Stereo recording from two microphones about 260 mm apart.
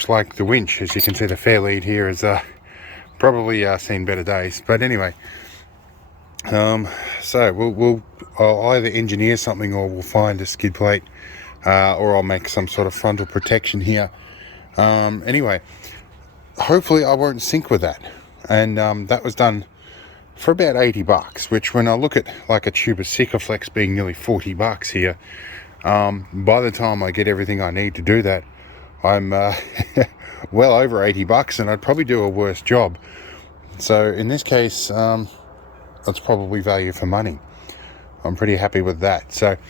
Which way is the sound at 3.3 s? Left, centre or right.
Left.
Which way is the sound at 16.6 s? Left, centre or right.
Left.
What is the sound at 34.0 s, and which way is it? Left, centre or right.
Speech, centre.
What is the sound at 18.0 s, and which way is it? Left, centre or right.
Speech, centre.